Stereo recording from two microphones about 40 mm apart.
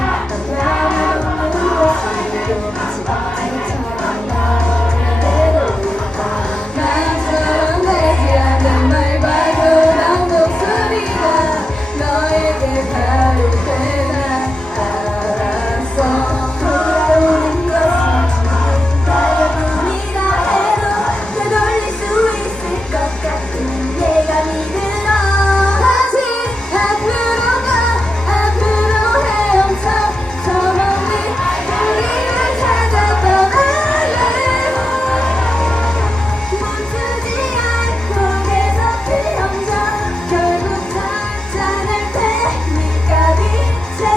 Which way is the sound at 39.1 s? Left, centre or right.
Left.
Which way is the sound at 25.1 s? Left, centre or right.
Left.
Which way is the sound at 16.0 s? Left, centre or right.
Left.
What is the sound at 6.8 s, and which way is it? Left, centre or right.
Music, left.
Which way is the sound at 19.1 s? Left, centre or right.
Left.